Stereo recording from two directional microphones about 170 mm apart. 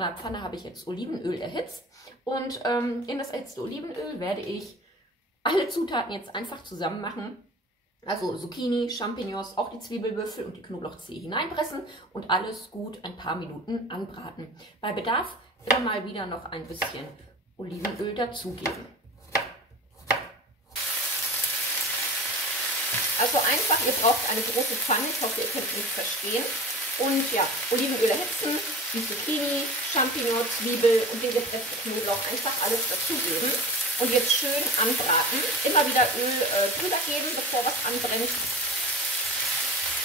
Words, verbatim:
In der Pfanne habe ich jetzt Olivenöl erhitzt und ähm, in das erhitzte Olivenöl werde ich alle Zutaten jetzt einfach zusammen machen. Also Zucchini, Champignons, auch die Zwiebelwürfel und die Knoblauchzehe hineinpressen und alles gut ein paar Minuten anbraten. Bei Bedarf immer mal wieder noch ein bisschen Olivenöl dazugeben. Also einfach, ihr braucht eine große Pfanne, ich hoffe, ihr könnt mich verstehen. Und ja, Olivenöl erhitzen, die Zucchini, Champignon, Zwiebel und den gepressten Knoblauch einfach alles dazugeben. Und jetzt schön anbraten. Immer wieder Öl äh, drüber geben, bevor was anbrennt.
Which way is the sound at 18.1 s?
30° left (ahead or behind).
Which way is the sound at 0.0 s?
25° left (ahead or behind).